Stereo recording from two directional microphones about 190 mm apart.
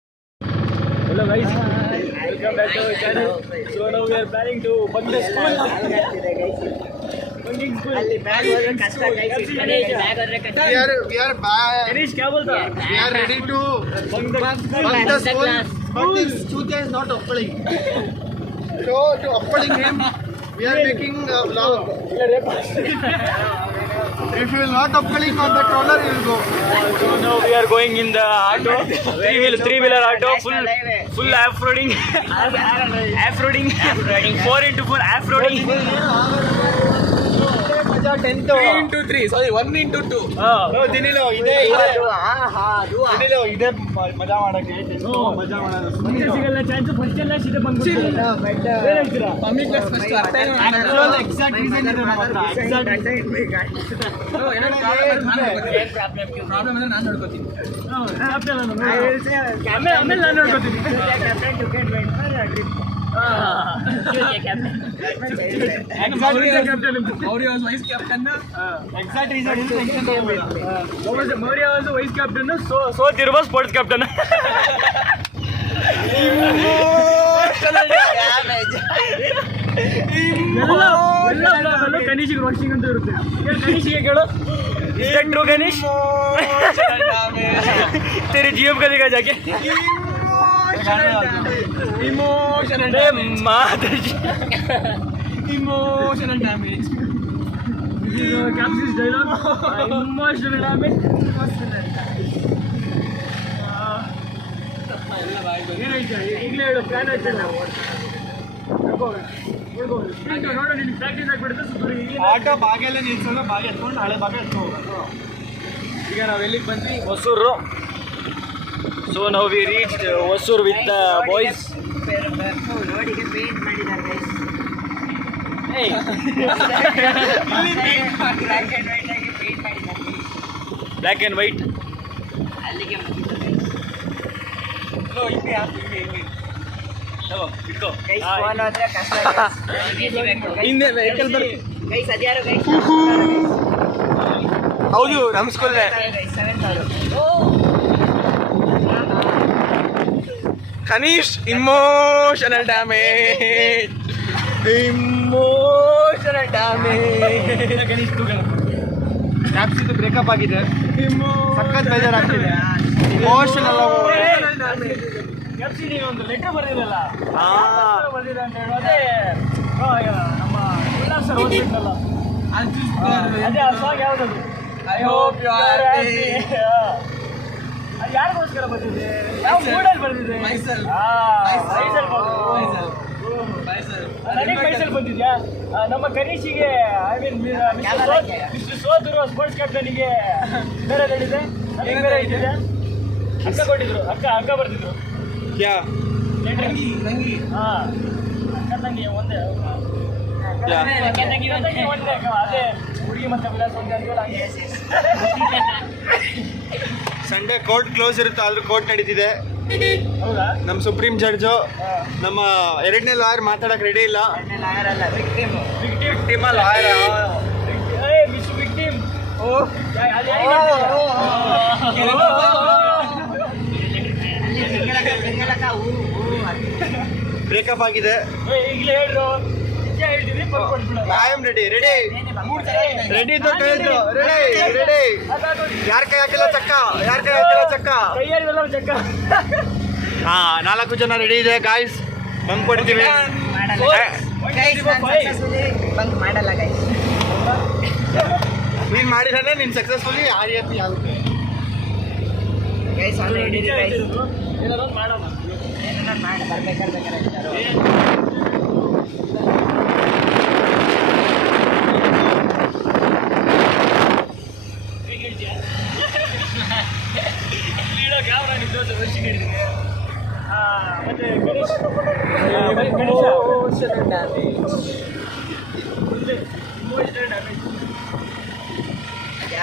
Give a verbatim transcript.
Hello guys, welcome back to our channel. So now we are planning to bunk the school. Bunking school. Ali bag order kasta guys. Ganesh bag order kasta. We are we are bag. Ganesh क्या बोलता? We are ready to bunk the school. Bunk the school. But this Chutia is not uploading. So to uploading him, we are making a vlog. If you will not uploading on the trawler, you will go. So now we are going in the auto, three wheel, three wheeler auto, full, full off-roading, off-roading, four into four off-roading. Three into three, sorry, one into two. No, dinilo, ide, ide. Dinilo, ide, maja madake. No, maja madake. First sigala chance, first challa, sida bangu. Better. Mummy class first. Actual exact reason ಇದೆ ಮಾತ್ರ. Exact. No, ಏನೋ problem ಇದೆ. Problem Q? Problem ಅಂದ್ರೆ ನಾನು ನೋಡ್ಕೋತೀನಿ. ಹಾ, captain ನಾನು. I will say ಆಮೇಲೆ ಆಮೇಲೆ ನಾನು ನೋಡ್ಕೋತೀನಿ. Captain to get went for a trip. Maurya was vice captain. Exact reason is Maurya was vice captain. So so Thiru was sports captain. ಎಲ್ಲ ಗಣೇಶಿಗೆ ವಾಷಿಂಗ್ ಅಂತ ಇರುತ್ತೆ. ಗಣೇಶಿಗೆ ಕೇಳು ಟ್ರೂ ಗಣೇಶ್ तेरे जीएम का देखा जाके इमोशनल माताजी emotional damage कैप्सिस dialogue emotional damage ಏನಾಯ್ತು ಈಗಲೇ ಹೇಳು ಪ್ಲಾನ್ ಆಯ್ತಲ್ಲ ನೋಡೋ ನಿನ್ನ ಪ್ರಾಕ್ಟೀಸ್ ಆಗಿಬಿಡುತ್ತೆ ಸುತ್ತೂರು ಆಟೋ ಬಾಗೆಲ್ಲ ನಿಲ್ಸೋಣ ಬಾಗೆ ಎತ್ಕೊಂಡು ಹಳೆ ಬಾಗೆ ಎತ್ಕೊಂಡು ಈಗ ನಾವು ಎಲ್ಲಿಗೆ ಬಂದ್ವಿ ಹೊಸೂರು. ಸೊ ನಾವು V reached Hosur with the boys. ರೋಡಿಗೆ ಪೇಂಟ್ ಮಾಡಿದ್ದಾರೆ ಗೈಸ್. ಏಯ್ ಇಲ್ಲಿ ಪೇಂಟ್ ಮಾಡಿ ಬ್ಲ್ಯಾಕ್ ಅಂಡ್ ವೈಟ್ ಆಗಿ ಪೇಂಟ್ ಮಾಡಿದ್ದಾರೆ. ಬ್ಲ್ಯಾಕ್ ಅಂಡ್ ವೈಟ್ ಅಲ್ಲಿಗೆ ಮುಗಿತು ಗೈಸ್. ಲೋ ಇಲ್ಲಿ ಹಾಕು ಇಲ್ಲಿ ಇಲ್ಲಿ ತಗೋ ಇಟ್ಕೋ ಗೈಸ್. ಫೋನ್ ಹೋದ್ರೆ ಕಷ್ಟ ಗೈಸ್. ಹಿಂದೆ ವೆಹಿಕಲ್ ಬರ್ ಗೈಸ್. ಅದ್ಯಾರು ಗೈಸ್? ಹೌದು ನಮ್ಮ ಸ್ಕೂಲ್ ಗೈಸ್. ಸೆವೆಂತ್ ಅವರು ಕನಿಷ್ emotional damage emotional damage Ganesh ತೂಗಣ ಕ್ಯಾಪ್ಸಿದು breakup ಆಗಿದೆ. ಸಖತ್ ಬೇಜಾರಾಗ್ತಿದೆ. Emotional damage. ಕ್ಯಾಪ್ಸಿ ನೀವು ಒಂದು ಲೆಟರ್ ಬರೆದಿರಲ್ಲ ಬಂದಿದೆ ಅಂತ ಹೇಳೋದೇ ನಮ್ಮ ಉಲ್ಲಾಸ್ ಸರ್ ಓದ್ಬಿಟ್ಟಲ್ಲ. ಅದೇ ಆ ಸಾಂಗ್ ಯಾವುದದು? I hope you are happy. ಅದು ಯಾರಿಗೋಸ್ಕರ ಬಂದಿದೆ? ಯಾವ ಮೂಡಲ್ಲಿ ಬಂದಿದೆ? ಮೈಸೆಲ್ಫ್. ಮೈಸೆಲ್ಫ್ ನನಗೆ ಮೈಸೆಲ್ಫ್ ಬಂದಿದ್ಯಾ? ನಮ್ಮ ಕನೀಶಿಗೆ ಐ ಮೀನ್ ಮಿಸ್ಟರ್ ಸೋದರು ಸ್ಪೋರ್ಟ್ಸ್ ಕ್ಯಾಪ್ಟನಿಗೆ ಬೇರೆ ಹೇಳಿದೆ. ನನಗೆ ಬೇರೆ ಇದ್ದಿದೆ. ಅಕ್ಕ ಕೊಟ್ಟಿದ್ರು. ಅಕ್ಕ ಅಕ್ಕ ಬರ್ತಿದ್ರು. ಕ್ಯಾ ತಂಗಿ ತಂಗಿ ಹಾಂ ಅಕ್ಕ ತಂಗಿ ಒಂದೇ ಅಕ್ಕ ತಂಗಿ ಒಂದೇ ಅದೇ ಹುಡುಗಿ ಮತ್ತೆ ವಿಲಾಸ ಒಂದೇ ಅಂತೀವಲ್ಲ ಹಂಗೆ. ಸಂಡೇ ಕೋರ್ಟ್ ಕ್ಲೋಸ್ ಇರುತ್ತೆ, ಆದರೂ ಕೋರ್ಟ್ ನಡೀತಿದೆ. ಹೌದಾ? ನಮ್ಮ ಸುಪ್ರೀಂ ಜಡ್ಜು ನಮ್ಮ ಎರಡನೇ ಲಾಯರ್ ಮಾತಾಡಕ್ಕೆ ರೆಡಿ ಇಲ್ಲ. ಲಾಯರ್ ಅಲ್ಲ, ವಿಕ್ಟಿಮ್. Victim lawyer. ಏ ಮಿಸ್ ವಿಕ್ಟಿಮ್. ಓ ಅದೇ ಬ್ರೇಕಪ್ ಆಗಿದೆ. ಈಗಲೇ ಹೇಳ್ರು ಹೇಳ್ತೀವಿ. I am ready ready ready ಅಂತ ಹೇಳಿದ್ರು. Ready ready. ಯಾರ ಕೈ ಹಾಕಿಲ್ಲ ಚಕ್ಕ? ಯಾರ ಕೈ ಹಾಕಿಲ್ಲ ಚಕ್ಕ? ಕೈಯಲ್ಲ ಚಕ್ಕ. ಹಾ, ನಾಲ್ಕು ಜನ ರೆಡಿ ಇದೆ ಗಾಯ್ಸ್. ಬಂಕ್ ಕೊಡ್ತೀವಿ. ಬಂಕ್ ಮಾಡಲ್ಲ ಗೈಸ್. ನೀನ್ ಮಾಡಿದ್ರೆ ನೀನ್ ಸಕ್ಸಸ್ಫುಲಿ ಆರ್ ಎಫ್ ಆಗುತ್ತೆ ಗೈಸ್. ಆಲ್ರೆಡಿ ಗೈಸ್ ಏನಾದ್ರು ಮಾಡೋಣ. ಏನಾದ್ರು ಮಾಡಿ ಬರ್ಬೇಕಾದ್ರೆ ಮತ್ತೆ ಗಣೇಶ ಇಮೋಷನಲ್ ಡ್ಯಾಮೇಜ್.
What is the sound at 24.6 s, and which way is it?
A man's voice, 10° left (ahead or behind).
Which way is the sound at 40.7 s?
55° right (ahead or behind).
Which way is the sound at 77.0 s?
25° left (ahead or behind).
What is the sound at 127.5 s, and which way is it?
Speech, 5° left (ahead or behind).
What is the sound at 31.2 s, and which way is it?
Speech, 15° right (ahead or behind).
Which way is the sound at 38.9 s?
65° right (ahead or behind).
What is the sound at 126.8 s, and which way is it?
Speech, 10° right (ahead or behind).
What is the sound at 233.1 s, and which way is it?
A man's voice, 25° left (ahead or behind).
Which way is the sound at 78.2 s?
15° left (ahead or behind).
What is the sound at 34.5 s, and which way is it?
Speech, 20° right (ahead or behind).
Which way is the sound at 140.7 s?
20° left (ahead or behind).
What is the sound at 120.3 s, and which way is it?
Speech, 25° left (ahead or behind).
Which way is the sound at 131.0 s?
5° right (ahead or behind).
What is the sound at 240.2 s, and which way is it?
Speech, 5° right (ahead or behind).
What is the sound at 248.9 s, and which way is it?
Speech, 15° left (ahead or behind).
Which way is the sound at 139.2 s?
5° right (ahead or behind).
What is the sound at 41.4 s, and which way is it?
A man's voice, 30° right (ahead or behind).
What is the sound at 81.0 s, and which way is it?
Speech, 30° right (ahead or behind).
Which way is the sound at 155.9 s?
Centre (ahead or behind).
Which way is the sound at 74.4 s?
45° left (ahead or behind).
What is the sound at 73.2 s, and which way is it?
Speech, centre (ahead or behind).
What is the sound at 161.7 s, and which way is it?
Speech, 5° left (ahead or behind).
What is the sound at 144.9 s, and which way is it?
Speech, 30° right (ahead or behind).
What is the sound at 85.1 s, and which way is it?
A man's voice, 15° right (ahead or behind).